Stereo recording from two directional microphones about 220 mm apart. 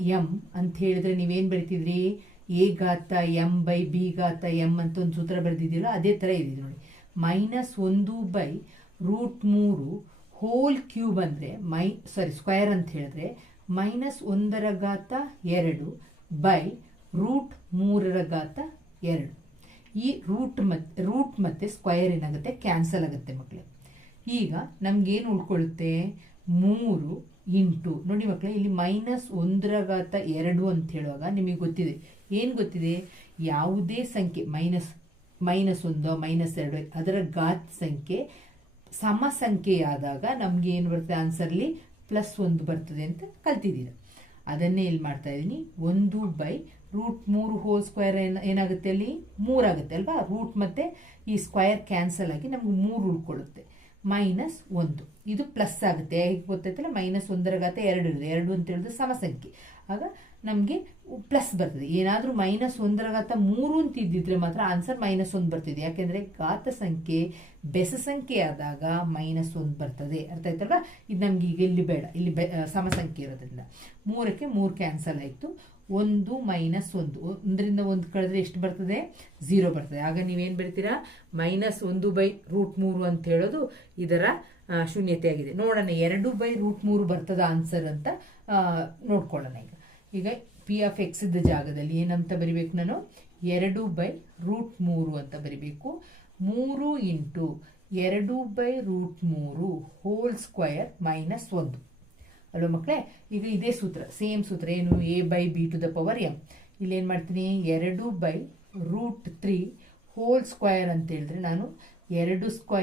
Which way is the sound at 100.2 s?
40° right (ahead or behind).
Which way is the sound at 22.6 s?
35° right (ahead or behind).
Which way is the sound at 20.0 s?
30° right (ahead or behind).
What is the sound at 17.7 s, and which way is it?
A woman's voice, 30° right (ahead or behind).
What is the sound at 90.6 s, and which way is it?
A woman's voice, 40° right (ahead or behind).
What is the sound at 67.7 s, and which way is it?
A woman's voice, 35° right (ahead or behind).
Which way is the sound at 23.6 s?
35° right (ahead or behind).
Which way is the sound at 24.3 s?
35° right (ahead or behind).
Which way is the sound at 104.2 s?
35° right (ahead or behind).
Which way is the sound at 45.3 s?
35° right (ahead or behind).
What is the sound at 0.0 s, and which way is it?
A woman's voice, 35° right (ahead or behind).